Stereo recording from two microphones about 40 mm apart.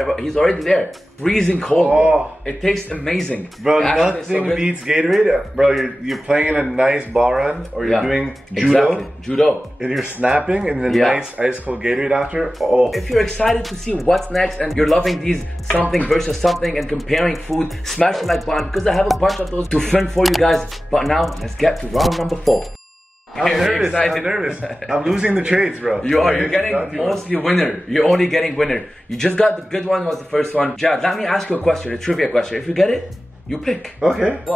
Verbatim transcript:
He's already there. Freezing cold. Oh. It tastes amazing. Bro, nothing so beats Gatorade. Bro, you're, you're playing in a nice ball run or you're yeah, doing judo. Exactly. Judo. And you're snapping and then yeah. nice ice cold Gatorade after. Oh. If you're excited to see what's next and you're loving these something versus something and comparing food, smash the like button because I have a bunch of those to film for you guys. But now, let's get to round number four. I'm nervous, I'm nervous. I'm losing the trades, bro. You are, you're getting mostly winner. You're only getting winner. You just got the good one was the first one. Jad, let me ask you a question, a trivia question. If you get it, you pick. Okay. Well,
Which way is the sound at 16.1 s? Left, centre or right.
Centre.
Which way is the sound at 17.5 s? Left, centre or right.
Centre.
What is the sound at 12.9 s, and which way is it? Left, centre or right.
Speech, centre.